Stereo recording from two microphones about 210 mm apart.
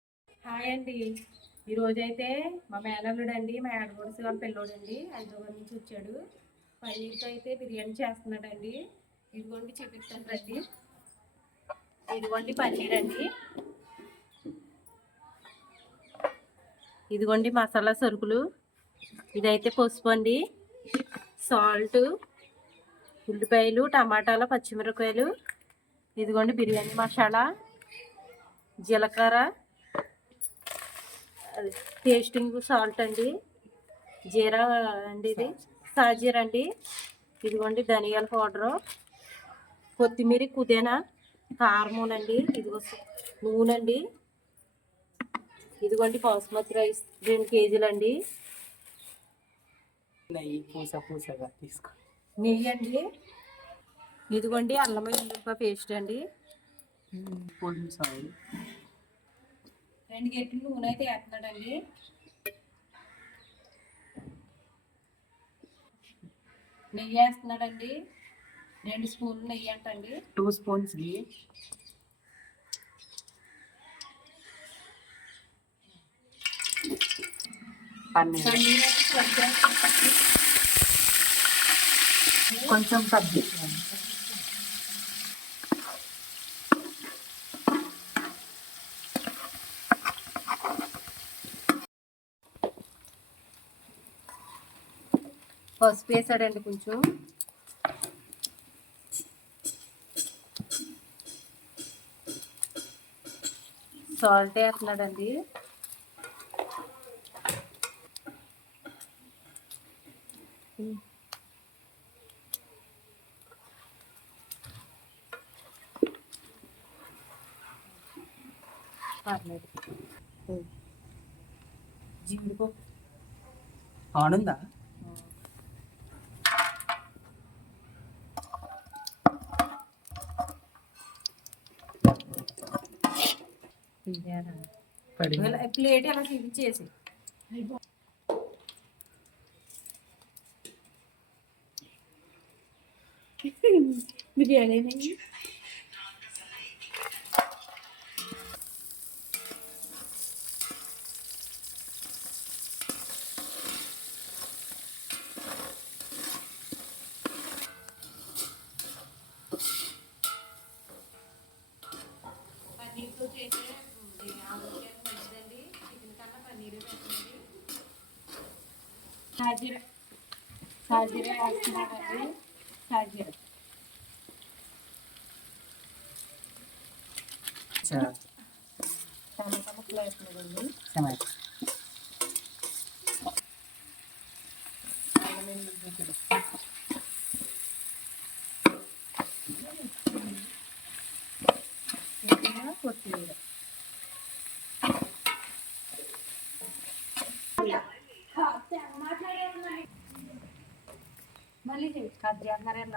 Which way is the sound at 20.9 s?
5° right (ahead or behind).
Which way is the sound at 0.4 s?
5° right (ahead or behind).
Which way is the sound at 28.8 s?
5° right (ahead or behind).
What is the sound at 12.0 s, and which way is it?
A woman's voice, 10° right (ahead or behind).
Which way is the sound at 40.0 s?
15° right (ahead or behind).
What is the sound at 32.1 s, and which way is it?
Speech, 5° right (ahead or behind).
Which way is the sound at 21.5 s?
10° left (ahead or behind).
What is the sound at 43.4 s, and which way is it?
Speech, 20° right (ahead or behind).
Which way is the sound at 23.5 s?
Centre (ahead or behind).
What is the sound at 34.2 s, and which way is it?
Speech, 5° right (ahead or behind).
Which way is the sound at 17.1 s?
Centre (ahead or behind).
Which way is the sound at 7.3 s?
10° right (ahead or behind).